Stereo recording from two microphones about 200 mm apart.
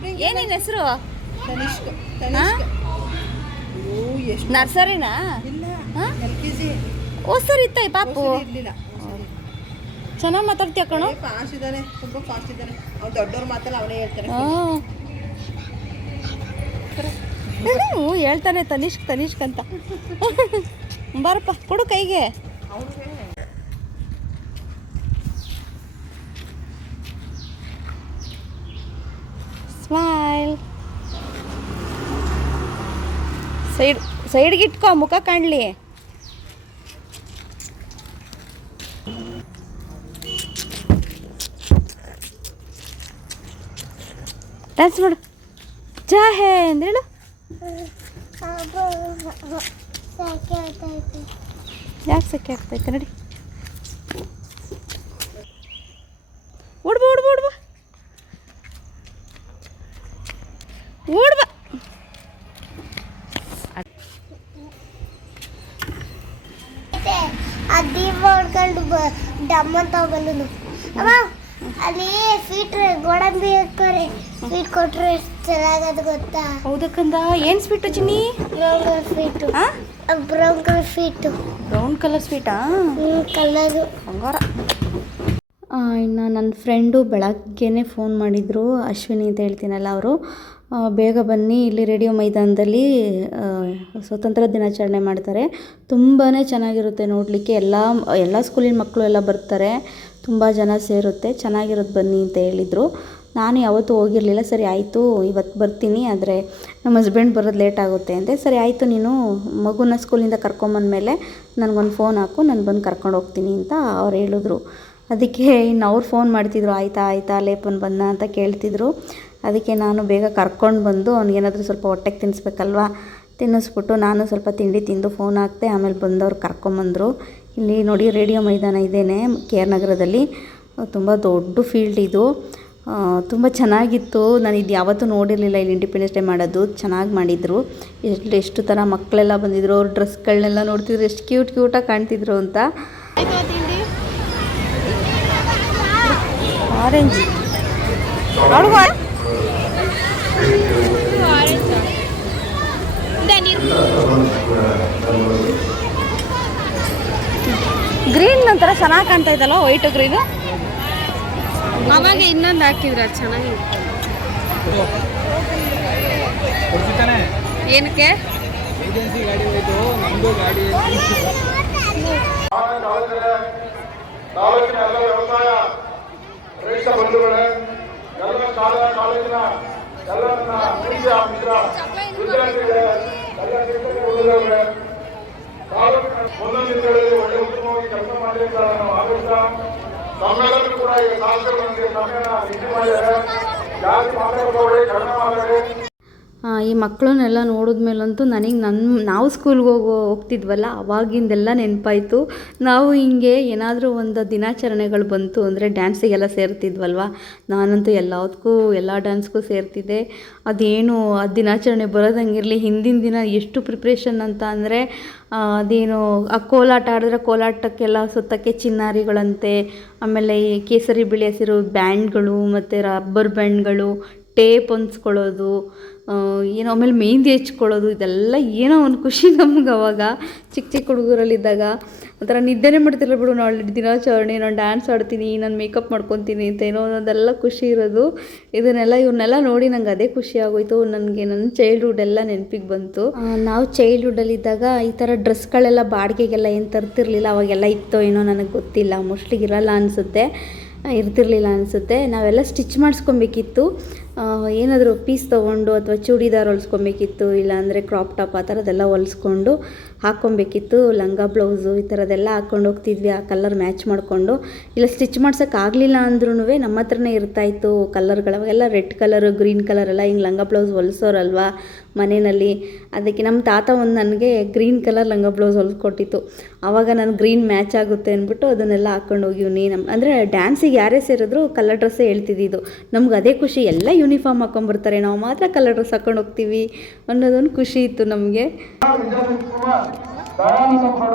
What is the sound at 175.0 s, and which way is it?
A man's voice, 45° right (ahead or behind).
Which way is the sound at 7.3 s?
20° right (ahead or behind).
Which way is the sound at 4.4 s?
20° right (ahead or behind).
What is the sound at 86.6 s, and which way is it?
A woman's voice, centre (ahead or behind).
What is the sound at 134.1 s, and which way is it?
Speech, 15° right (ahead or behind).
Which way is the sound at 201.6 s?
5° left (ahead or behind).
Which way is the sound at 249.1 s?
5° right (ahead or behind).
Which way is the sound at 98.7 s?
25° right (ahead or behind).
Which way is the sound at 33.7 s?
25° right (ahead or behind).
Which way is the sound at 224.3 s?
5° left (ahead or behind).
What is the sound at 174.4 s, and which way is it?
Speech, 30° right (ahead or behind).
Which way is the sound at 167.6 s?
60° right (ahead or behind).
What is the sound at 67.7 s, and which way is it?
A child's voice, 10° right (ahead or behind).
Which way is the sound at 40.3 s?
Centre (ahead or behind).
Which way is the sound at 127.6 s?
5° left (ahead or behind).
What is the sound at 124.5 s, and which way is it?
A woman's voice, 5° left (ahead or behind).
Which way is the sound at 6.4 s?
55° right (ahead or behind).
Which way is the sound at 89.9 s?
20° right (ahead or behind).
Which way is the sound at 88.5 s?
15° right (ahead or behind).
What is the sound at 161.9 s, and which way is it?
A woman's voice, 55° right (ahead or behind).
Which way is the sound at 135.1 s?
20° right (ahead or behind).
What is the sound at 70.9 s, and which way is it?
A woman's voice, 5° right (ahead or behind).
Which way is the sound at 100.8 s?
5° right (ahead or behind).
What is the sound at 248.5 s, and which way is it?
Speech, 25° right (ahead or behind).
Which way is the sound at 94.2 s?
Centre (ahead or behind).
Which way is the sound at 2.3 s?
25° right (ahead or behind).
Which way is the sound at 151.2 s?
60° right (ahead or behind).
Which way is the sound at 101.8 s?
20° right (ahead or behind).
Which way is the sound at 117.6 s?
20° right (ahead or behind).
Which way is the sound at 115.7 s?
20° right (ahead or behind).